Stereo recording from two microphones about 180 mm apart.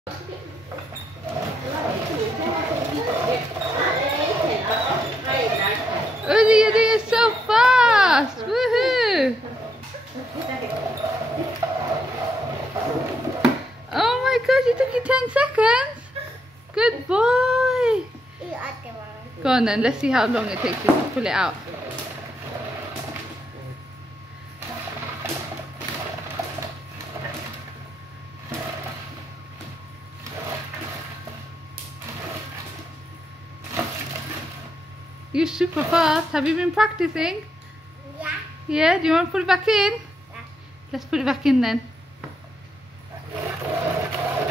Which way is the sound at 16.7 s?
5° right (ahead or behind).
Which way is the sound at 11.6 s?
15° right (ahead or behind).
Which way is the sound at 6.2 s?
5° right (ahead or behind).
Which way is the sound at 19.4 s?
5° right (ahead or behind).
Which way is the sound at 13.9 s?
Centre (ahead or behind).